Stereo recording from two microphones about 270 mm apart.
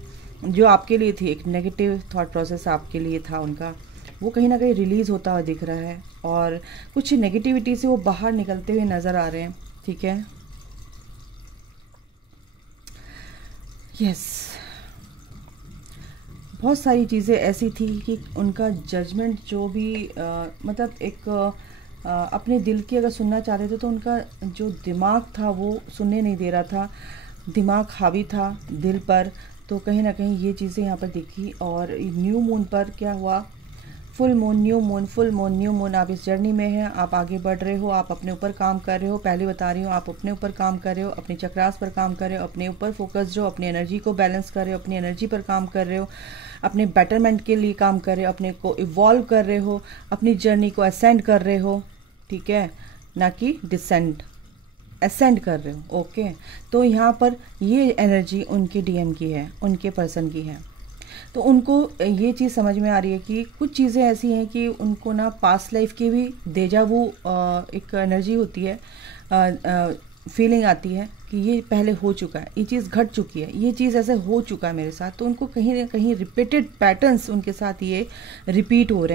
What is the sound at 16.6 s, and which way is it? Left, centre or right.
Speech, right.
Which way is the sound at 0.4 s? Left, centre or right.
Right.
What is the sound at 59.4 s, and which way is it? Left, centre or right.
Speech, right.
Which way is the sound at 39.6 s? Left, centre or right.
Right.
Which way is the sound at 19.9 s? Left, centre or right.
Right.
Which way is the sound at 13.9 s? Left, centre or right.
Right.